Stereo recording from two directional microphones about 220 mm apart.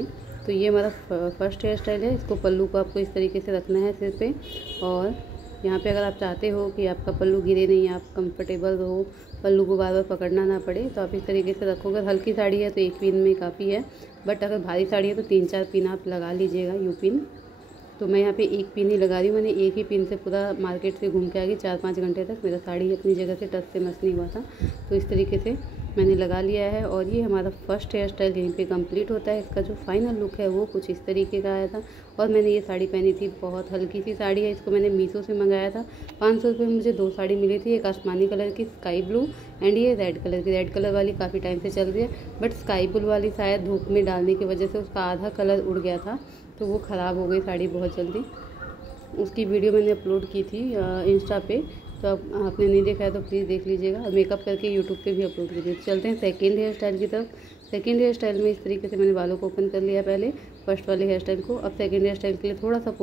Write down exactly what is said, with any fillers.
तो ये हमारा फर्स्ट हेयर स्टाइल है। इसको पल्लू को आपको इस तरीके से रखना है सिर पे, और यहाँ पे अगर आप चाहते हो कि आपका पल्लू गिरे नहीं, आप कंफर्टेबल हो, पल्लू को बार बार पकड़ना ना पड़े, तो आप इस तरीके से रखोगे। हल्की साड़ी है तो एक पिन में काफ़ी है, बट अगर भारी साड़ी है तो तीन चार पिन आप लगा लीजिएगा, यू पिन। तो मैं यहाँ पे एक पिन ही लगा रही हूँ। मैंने एक ही पिन से पूरा मार्केट से घूम के आ गई चार पाँच घंटे तक। मेरा साड़ी अपनी जगह से टच से मस नहीं हुआ था, तो इस तरीके से मैंने लगा लिया है। और ये हमारा फर्स्ट हेयर स्टाइल यहीं पे कंप्लीट होता है। इसका जो फाइनल लुक है वो कुछ इस तरीके का आया था। और मैंने ये साड़ी पहनी थी, बहुत हल्की सी साड़ी है। इसको मैंने मीशो से मंगाया था। पाँच सौ रुपये में मुझे दो साड़ी मिली थी, एक आसमानी कलर की स्काई ब्लू एंड ये रेड कलर की। रेड कलर वाली काफ़ी टाइम से चल रही है, बट स्काई ब्लू वाली शायद धूप में डालने की वजह से उसका आधा कलर उड़ गया था, तो वो ख़राब हो गई साड़ी बहुत जल्दी। उसकी वीडियो मैंने अपलोड की थी इंस्टा पे, तो आप आपने नहीं देखा है तो प्लीज़ देख लीजिएगा। मेकअप करके यूट्यूब पे भी अपलोड कीजिए। चलते हैं सेकेंड हेयर स्टाइल की तरफ। सेकेंड हेयर स्टाइल में इस तरीके से मैंने बालों को ओपन कर लिया पहले फर्स्ट वाले हेयर स्टाइल को। अब सेकेंड हेयर स्टाइल के लिए थोड़ा सा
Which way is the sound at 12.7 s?
40° left (ahead or behind).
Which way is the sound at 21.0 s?
Centre (ahead or behind).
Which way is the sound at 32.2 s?
5° left (ahead or behind).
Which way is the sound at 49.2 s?
Centre (ahead or behind).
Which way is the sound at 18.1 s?
Centre (ahead or behind).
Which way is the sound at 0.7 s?
Centre (ahead or behind).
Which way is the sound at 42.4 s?
Centre (ahead or behind).